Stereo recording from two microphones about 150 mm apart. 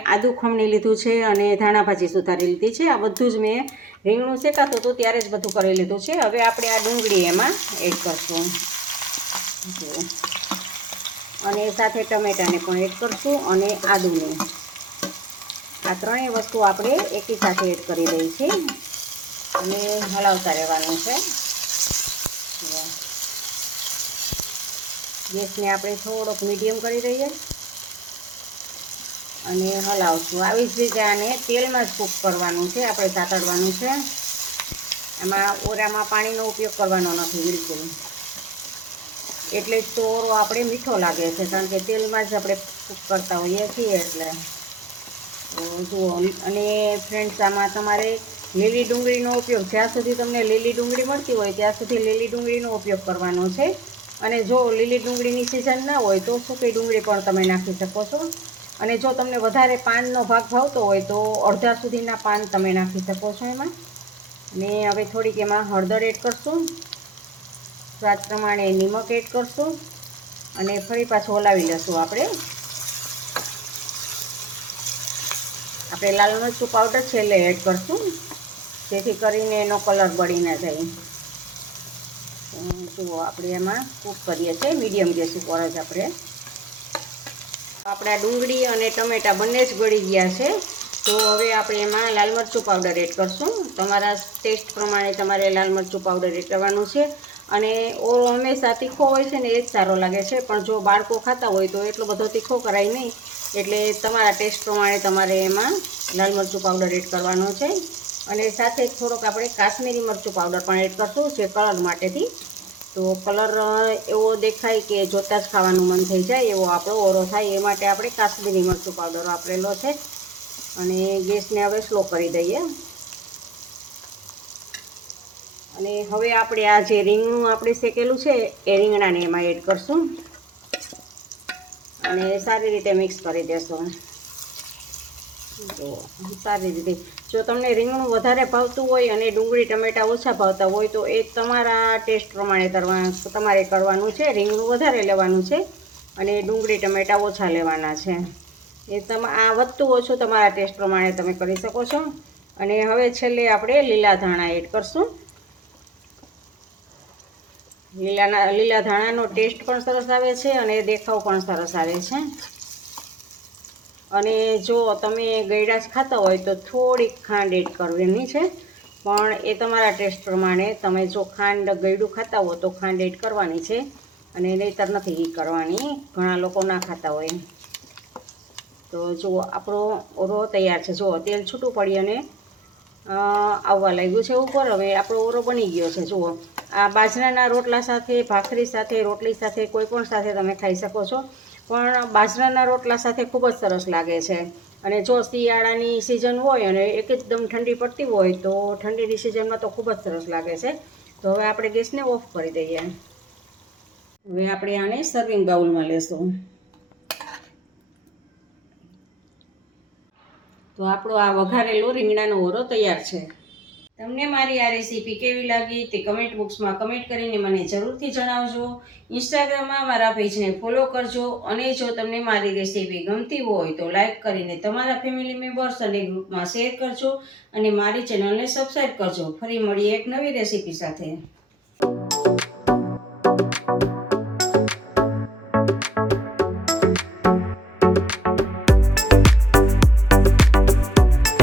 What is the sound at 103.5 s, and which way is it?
Speech, 65° right (ahead or behind).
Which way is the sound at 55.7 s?
60° right (ahead or behind).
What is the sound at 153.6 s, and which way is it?
Speech, 60° right (ahead or behind).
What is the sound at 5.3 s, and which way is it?
Speech, 60° right (ahead or behind).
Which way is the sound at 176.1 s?
60° right (ahead or behind).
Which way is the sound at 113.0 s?
55° right (ahead or behind).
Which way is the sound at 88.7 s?
65° right (ahead or behind).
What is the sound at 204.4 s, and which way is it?
Speech, 55° right (ahead or behind).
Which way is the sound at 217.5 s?
35° right (ahead or behind).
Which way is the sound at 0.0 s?
75° right (ahead or behind).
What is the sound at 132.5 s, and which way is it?
Speech, 60° right (ahead or behind).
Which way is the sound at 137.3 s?
60° right (ahead or behind).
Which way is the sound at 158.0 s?
60° right (ahead or behind).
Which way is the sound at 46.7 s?
60° right (ahead or behind).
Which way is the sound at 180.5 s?
65° right (ahead or behind).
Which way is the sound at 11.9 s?
65° right (ahead or behind).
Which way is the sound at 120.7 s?
60° right (ahead or behind).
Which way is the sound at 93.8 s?
60° right (ahead or behind).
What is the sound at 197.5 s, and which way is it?
Speech, 65° right (ahead or behind).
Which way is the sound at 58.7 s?
70° right (ahead or behind).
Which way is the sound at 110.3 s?
65° right (ahead or behind).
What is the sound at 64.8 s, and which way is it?
Frying, 65° right (ahead or behind).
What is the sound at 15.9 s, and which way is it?
Speech, 60° right (ahead or behind).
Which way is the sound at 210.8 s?
50° right (ahead or behind).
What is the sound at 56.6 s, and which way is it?
Speech, 55° right (ahead or behind).